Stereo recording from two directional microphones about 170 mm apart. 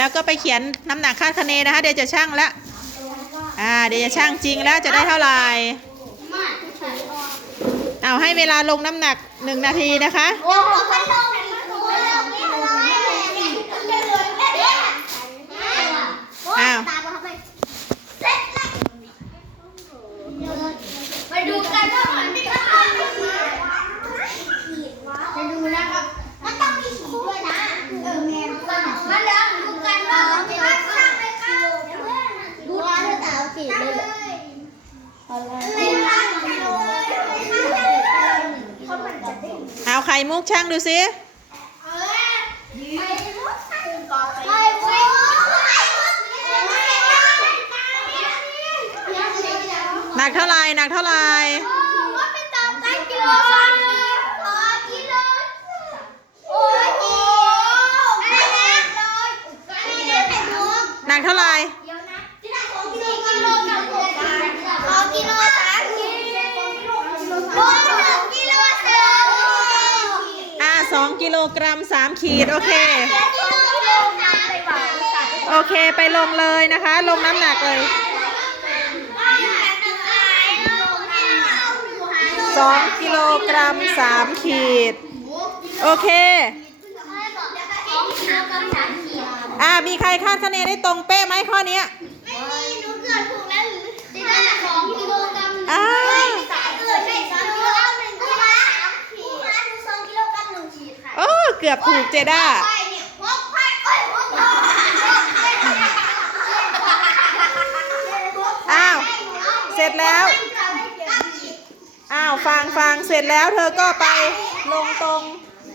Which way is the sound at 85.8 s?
5° left (ahead or behind).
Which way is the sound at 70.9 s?
25° right (ahead or behind).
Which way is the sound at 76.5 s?
20° left (ahead or behind).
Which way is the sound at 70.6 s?
10° right (ahead or behind).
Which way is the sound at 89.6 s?
Centre (ahead or behind).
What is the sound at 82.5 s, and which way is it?
A woman's voice, 5° left (ahead or behind).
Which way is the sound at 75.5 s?
5° left (ahead or behind).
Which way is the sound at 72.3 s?
5° right (ahead or behind).